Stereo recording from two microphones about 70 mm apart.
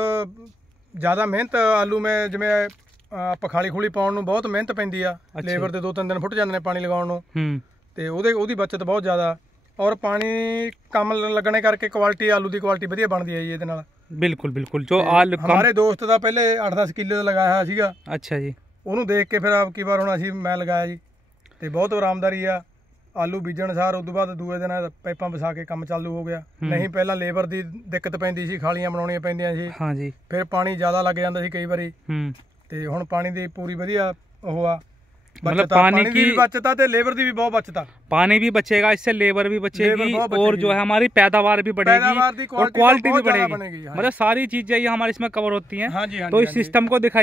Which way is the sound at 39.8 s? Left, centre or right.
Centre.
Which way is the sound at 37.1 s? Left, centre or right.
Right.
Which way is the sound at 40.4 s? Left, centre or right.
Left.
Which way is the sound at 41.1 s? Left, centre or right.
Right.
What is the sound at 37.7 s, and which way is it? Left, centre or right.
Speech, centre.